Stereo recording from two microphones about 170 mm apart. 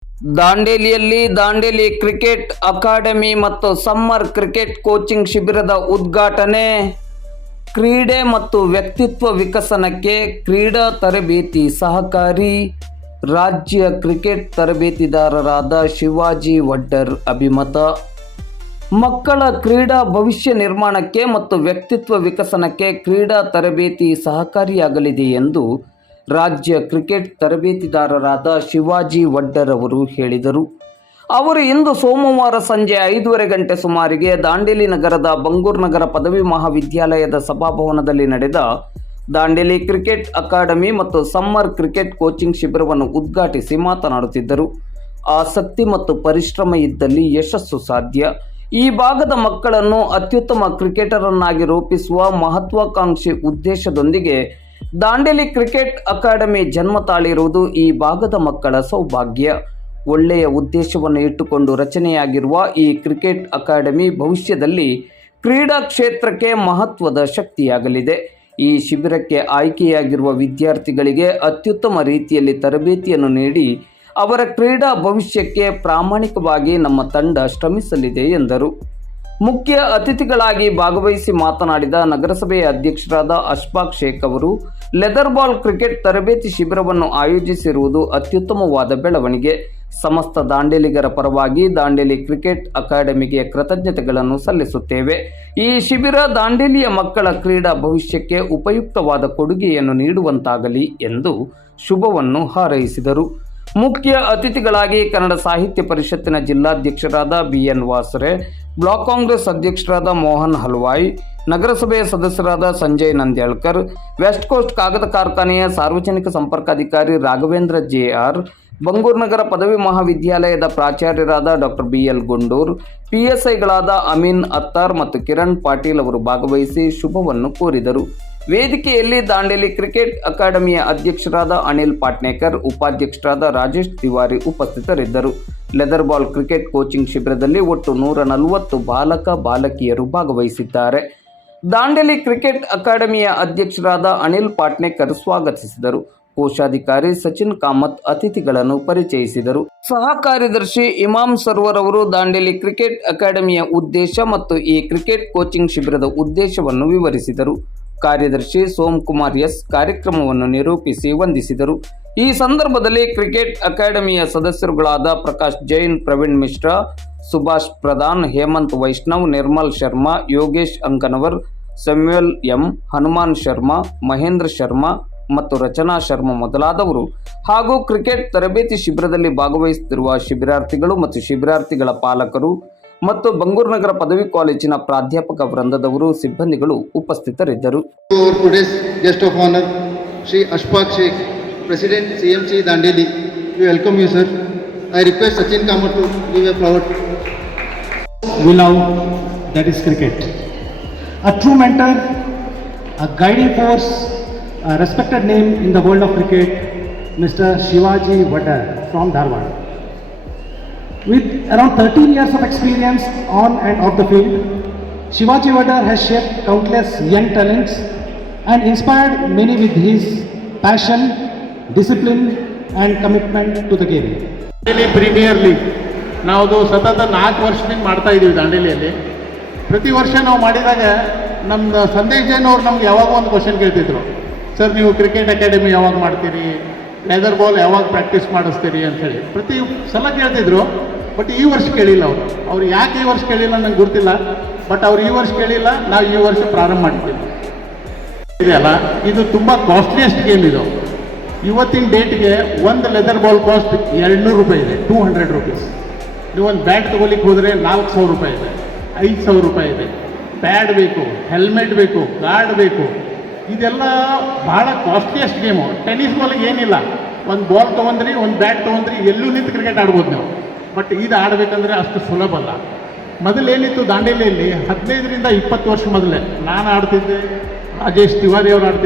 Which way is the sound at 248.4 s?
15° right (ahead or behind).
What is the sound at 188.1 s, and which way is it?
A man's voice, centre (ahead or behind).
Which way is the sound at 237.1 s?
25° right (ahead or behind).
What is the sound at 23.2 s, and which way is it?
Speech, 25° left (ahead or behind).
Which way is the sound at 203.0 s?
5° right (ahead or behind).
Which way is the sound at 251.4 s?
15° right (ahead or behind).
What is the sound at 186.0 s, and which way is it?
Speech, 20° left (ahead or behind).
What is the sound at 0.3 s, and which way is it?
Speech, 40° left (ahead or behind).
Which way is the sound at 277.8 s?
15° right (ahead or behind).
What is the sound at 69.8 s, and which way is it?
A man's voice, 15° left (ahead or behind).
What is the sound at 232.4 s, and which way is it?
A man's voice, 20° right (ahead or behind).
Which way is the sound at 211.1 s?
15° right (ahead or behind).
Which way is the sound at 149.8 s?
30° left (ahead or behind).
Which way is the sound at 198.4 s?
15° left (ahead or behind).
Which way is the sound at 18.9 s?
20° left (ahead or behind).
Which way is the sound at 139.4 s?
15° left (ahead or behind).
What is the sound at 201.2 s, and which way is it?
A man's voice, 5° right (ahead or behind).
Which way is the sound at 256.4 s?
15° right (ahead or behind).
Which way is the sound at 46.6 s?
20° left (ahead or behind).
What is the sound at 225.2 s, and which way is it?
A man's voice, 5° right (ahead or behind).